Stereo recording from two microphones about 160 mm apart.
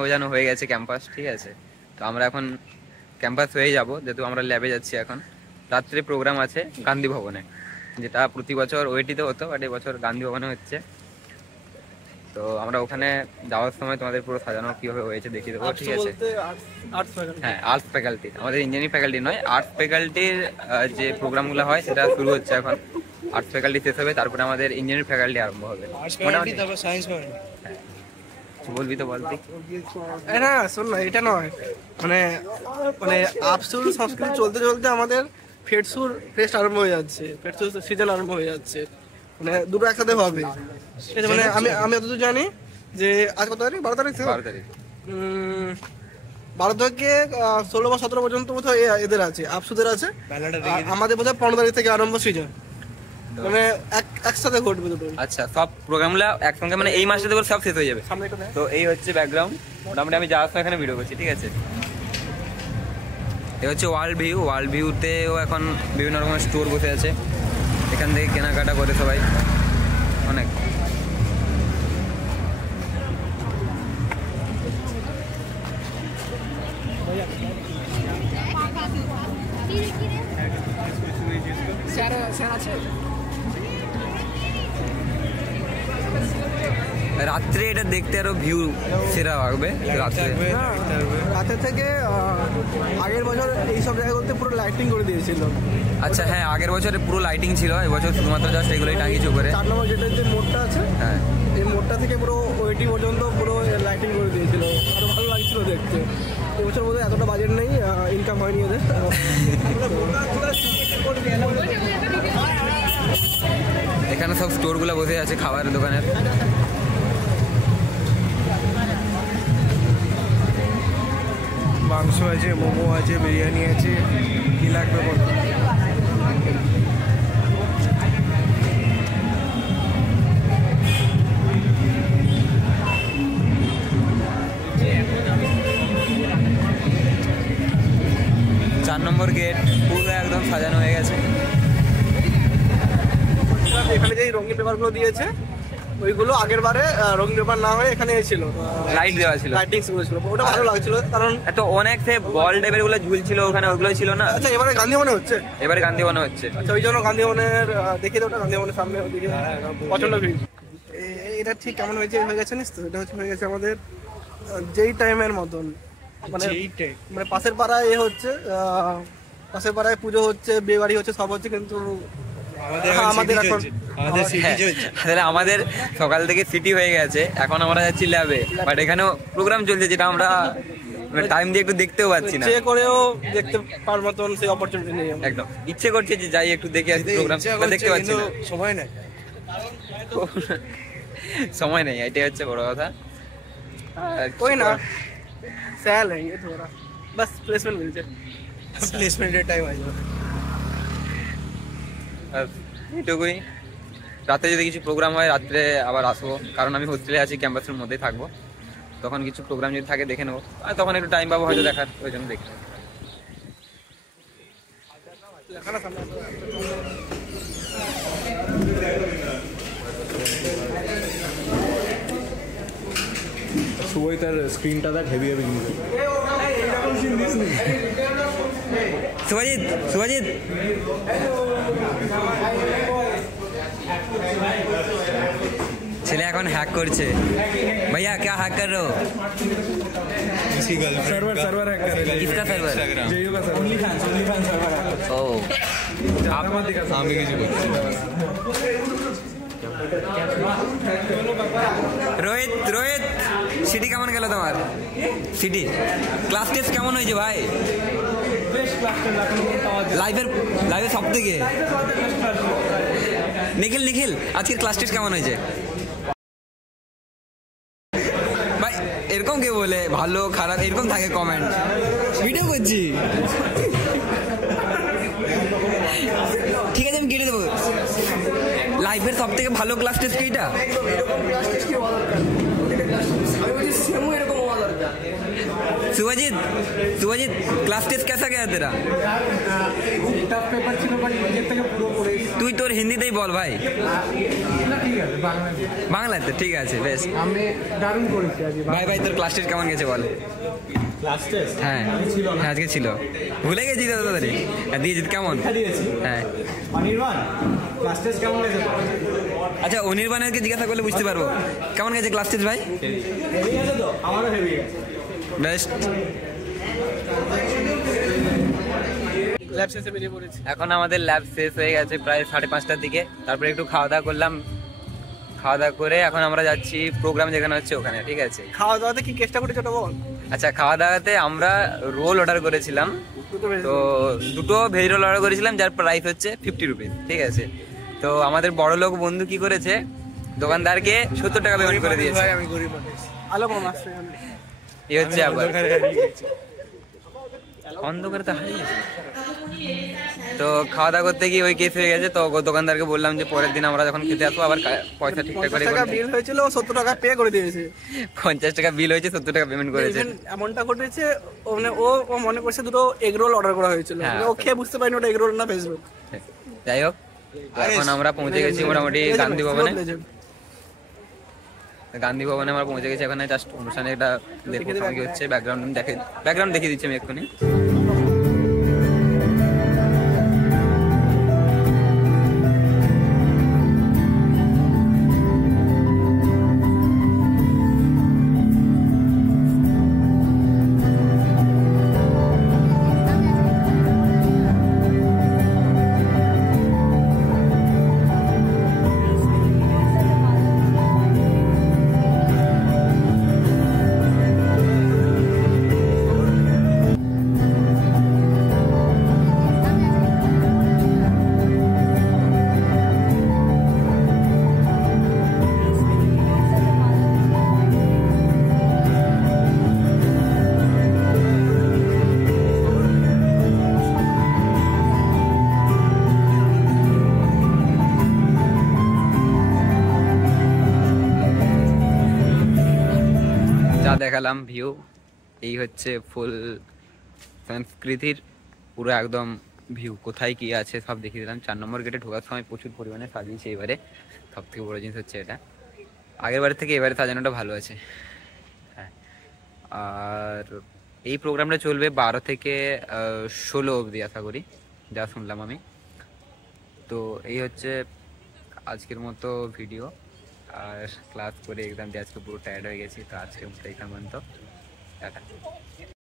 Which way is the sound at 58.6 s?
15° right (ahead or behind).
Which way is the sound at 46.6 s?
35° left (ahead or behind).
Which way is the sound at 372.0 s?
Centre (ahead or behind).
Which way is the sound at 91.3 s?
25° left (ahead or behind).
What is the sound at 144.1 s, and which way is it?
Speech, 20° left (ahead or behind).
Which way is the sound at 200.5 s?
25° right (ahead or behind).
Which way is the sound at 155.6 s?
10° left (ahead or behind).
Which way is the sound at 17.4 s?
Centre (ahead or behind).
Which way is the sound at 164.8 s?
15° left (ahead or behind).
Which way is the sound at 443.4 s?
20° left (ahead or behind).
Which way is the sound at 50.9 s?
35° left (ahead or behind).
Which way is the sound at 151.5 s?
10° left (ahead or behind).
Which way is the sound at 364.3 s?
15° left (ahead or behind).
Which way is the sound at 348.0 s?
Centre (ahead or behind).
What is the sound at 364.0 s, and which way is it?
Speech, 5° right (ahead or behind).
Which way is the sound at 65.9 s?
15° right (ahead or behind).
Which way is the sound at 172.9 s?
15° left (ahead or behind).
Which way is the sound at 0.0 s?
10° left (ahead or behind).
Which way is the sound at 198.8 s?
35° left (ahead or behind).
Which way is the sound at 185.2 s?
Centre (ahead or behind).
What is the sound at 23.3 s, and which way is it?
Speech, 10° left (ahead or behind).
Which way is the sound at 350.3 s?
Centre (ahead or behind).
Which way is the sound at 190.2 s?
5° right (ahead or behind).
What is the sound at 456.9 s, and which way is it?
Speech, 10° left (ahead or behind).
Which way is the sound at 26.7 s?
65° left (ahead or behind).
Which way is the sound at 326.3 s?
Centre (ahead or behind).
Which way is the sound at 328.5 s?
15° left (ahead or behind).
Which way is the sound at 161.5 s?
25° left (ahead or behind).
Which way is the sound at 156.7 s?
20° left (ahead or behind).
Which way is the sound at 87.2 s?
10° right (ahead or behind).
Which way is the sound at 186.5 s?
5° right (ahead or behind).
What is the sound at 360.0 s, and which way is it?
Speech, 15° left (ahead or behind).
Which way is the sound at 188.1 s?
30° left (ahead or behind).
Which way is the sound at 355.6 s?
15° left (ahead or behind).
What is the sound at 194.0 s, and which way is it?
A man's voice, centre (ahead or behind).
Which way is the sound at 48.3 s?
30° left (ahead or behind).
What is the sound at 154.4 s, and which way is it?
Speech, 35° left (ahead or behind).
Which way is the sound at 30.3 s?
20° left (ahead or behind).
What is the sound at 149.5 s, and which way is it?
Speech, 35° left (ahead or behind).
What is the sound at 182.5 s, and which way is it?
A man's voice, 35° left (ahead or behind).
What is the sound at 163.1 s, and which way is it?
Speech, 15° left (ahead or behind).